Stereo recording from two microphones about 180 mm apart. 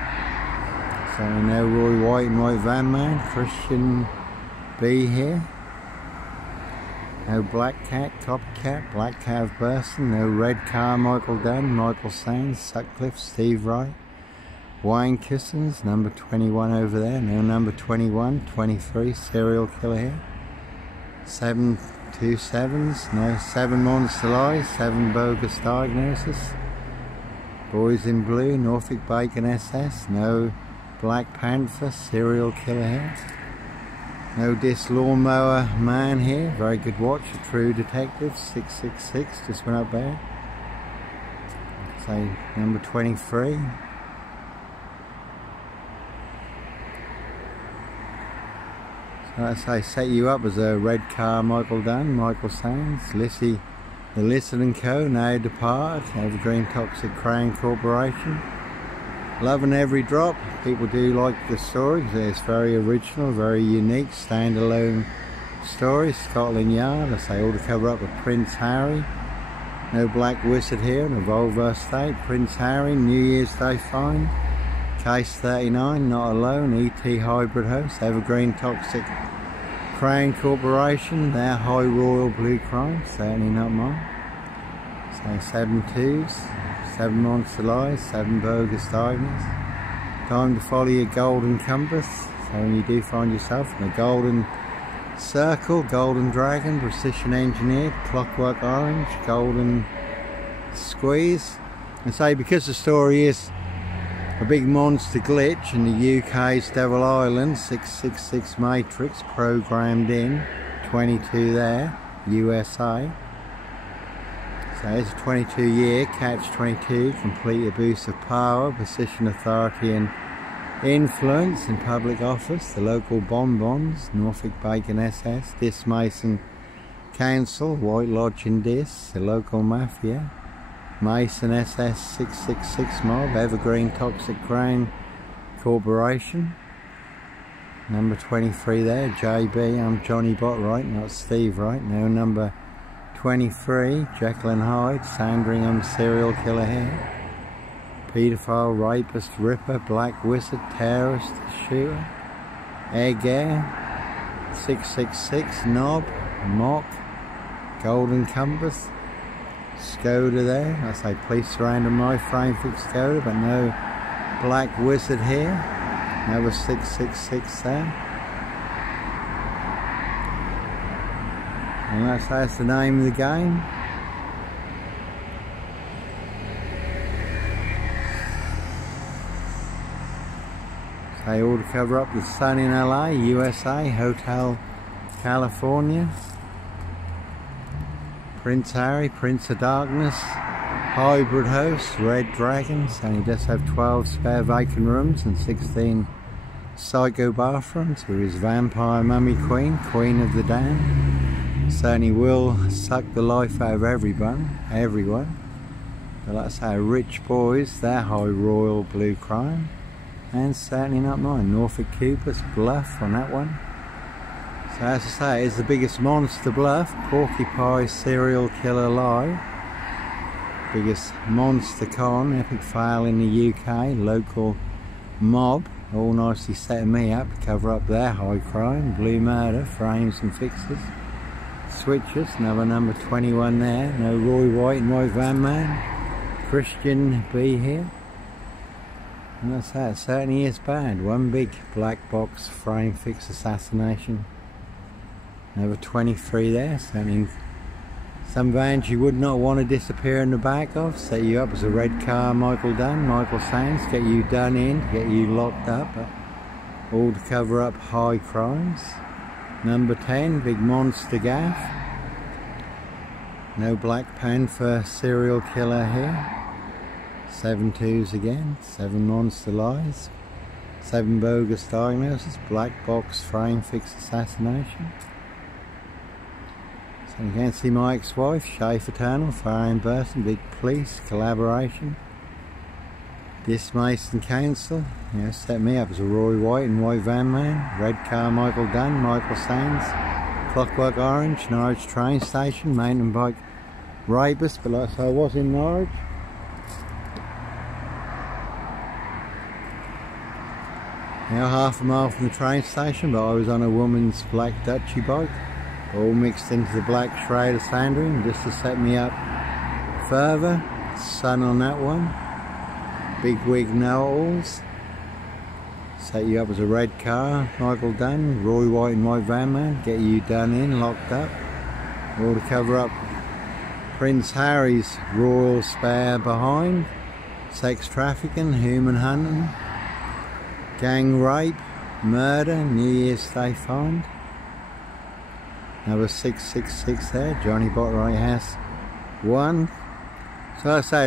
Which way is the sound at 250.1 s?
5° right (ahead or behind).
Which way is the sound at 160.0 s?
Centre (ahead or behind).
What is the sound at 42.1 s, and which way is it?
Speech, 5° right (ahead or behind).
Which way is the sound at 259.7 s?
5° right (ahead or behind).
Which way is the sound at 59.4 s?
5° right (ahead or behind).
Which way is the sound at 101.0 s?
5° right (ahead or behind).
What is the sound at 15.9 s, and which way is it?
Speech, 5° right (ahead or behind).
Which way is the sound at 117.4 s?
5° right (ahead or behind).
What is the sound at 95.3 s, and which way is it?
Speech, 5° right (ahead or behind).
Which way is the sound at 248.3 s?
5° right (ahead or behind).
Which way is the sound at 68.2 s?
10° right (ahead or behind).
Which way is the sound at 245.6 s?
5° right (ahead or behind).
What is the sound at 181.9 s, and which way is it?
Speech, 10° right (ahead or behind).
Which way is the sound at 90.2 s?
5° right (ahead or behind).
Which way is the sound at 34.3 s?
5° right (ahead or behind).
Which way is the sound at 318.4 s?
5° right (ahead or behind).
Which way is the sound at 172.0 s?
15° right (ahead or behind).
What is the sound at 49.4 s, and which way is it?
Speech, 5° right (ahead or behind).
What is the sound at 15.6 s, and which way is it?
Speech, 25° right (ahead or behind).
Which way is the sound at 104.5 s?
5° right (ahead or behind).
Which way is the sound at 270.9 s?
Centre (ahead or behind).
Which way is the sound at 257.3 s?
5° right (ahead or behind).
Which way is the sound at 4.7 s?
10° right (ahead or behind).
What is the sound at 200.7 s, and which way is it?
Speech, 60° right (ahead or behind).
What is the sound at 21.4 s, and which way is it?
Speech, 5° right (ahead or behind).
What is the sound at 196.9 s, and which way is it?
Speech, 5° right (ahead or behind).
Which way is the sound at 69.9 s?
5° right (ahead or behind).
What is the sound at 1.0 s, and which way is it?
Speech, 10° right (ahead or behind).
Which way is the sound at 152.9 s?
5° right (ahead or behind).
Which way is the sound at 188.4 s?
Centre (ahead or behind).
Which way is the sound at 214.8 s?
5° right (ahead or behind).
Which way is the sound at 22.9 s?
Centre (ahead or behind).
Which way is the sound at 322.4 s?
5° right (ahead or behind).